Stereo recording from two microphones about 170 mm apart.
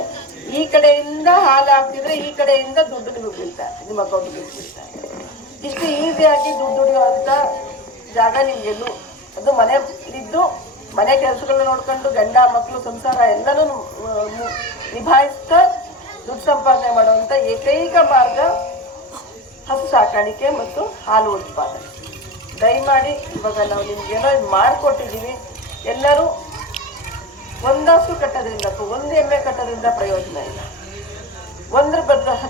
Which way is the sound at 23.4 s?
50° left (ahead or behind).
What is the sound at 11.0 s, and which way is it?
Speech, 55° left (ahead or behind).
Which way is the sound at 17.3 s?
60° left (ahead or behind).